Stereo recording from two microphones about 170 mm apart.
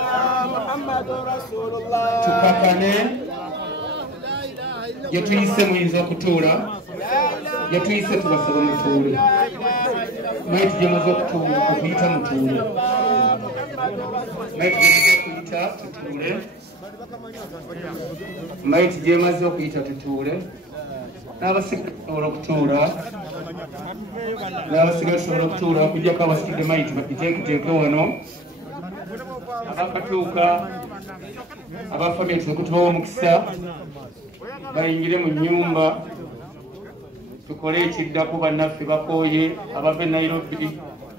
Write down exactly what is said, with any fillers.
tukakane yatuyise muyinza okutuula yatuyise tubasaba mutuule naye tujemuza okuyita mutuule naye tujemuza okuyita tutuule naye tujemaze okuyita tutuule n'abasigadde tusobola okutuula n'abasigadde tusobola okutuula okujjako abasikidde mayiti bagiteeketeeke wano abakatuuka abafamye tusoke tubawa omukisa bayingire mu nnyumba tukole ekiddako bannaffe bakooye abava e Nairobi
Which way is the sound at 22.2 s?
85° right.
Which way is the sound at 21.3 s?
65° right (ahead or behind).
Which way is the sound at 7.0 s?
55° left (ahead or behind).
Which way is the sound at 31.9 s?
40° right (ahead or behind).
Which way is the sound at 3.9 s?
90° right.